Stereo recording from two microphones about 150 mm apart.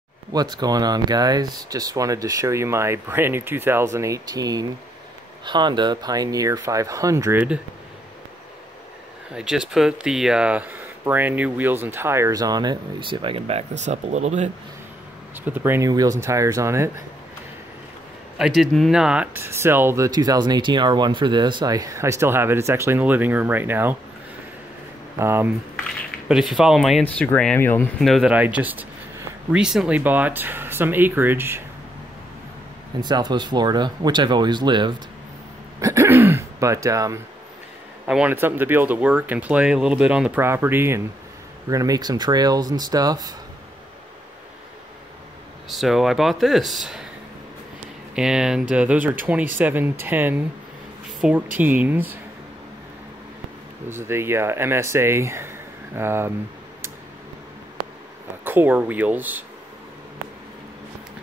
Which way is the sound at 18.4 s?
Centre (ahead or behind).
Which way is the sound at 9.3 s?
5° right (ahead or behind).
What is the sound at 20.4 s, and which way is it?
Speech, 30° right (ahead or behind).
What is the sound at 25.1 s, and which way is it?
Speech, 15° right (ahead or behind).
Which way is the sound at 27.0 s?
10° left (ahead or behind).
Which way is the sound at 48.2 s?
5° right (ahead or behind).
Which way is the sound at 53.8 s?
15° right (ahead or behind).